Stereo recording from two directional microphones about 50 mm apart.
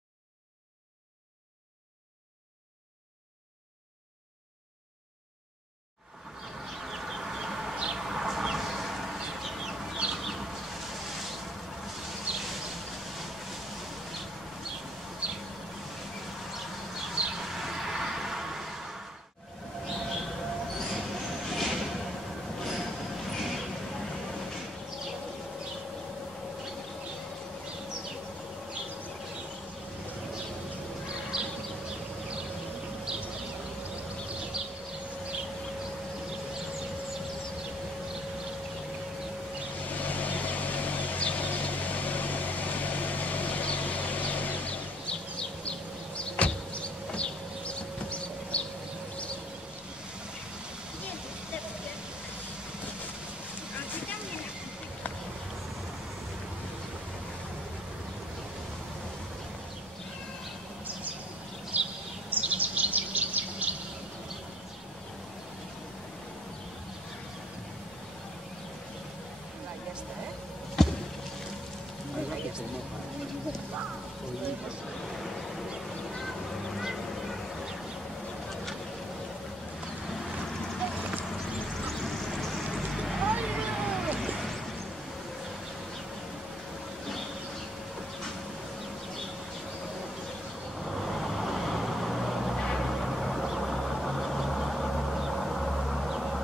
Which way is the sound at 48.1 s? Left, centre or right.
Left.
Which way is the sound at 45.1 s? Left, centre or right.
Left.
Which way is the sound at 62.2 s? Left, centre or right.
Right.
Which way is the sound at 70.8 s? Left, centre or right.
Centre.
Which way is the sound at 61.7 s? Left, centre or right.
Right.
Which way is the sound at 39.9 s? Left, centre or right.
Left.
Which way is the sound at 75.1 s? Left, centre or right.
Centre.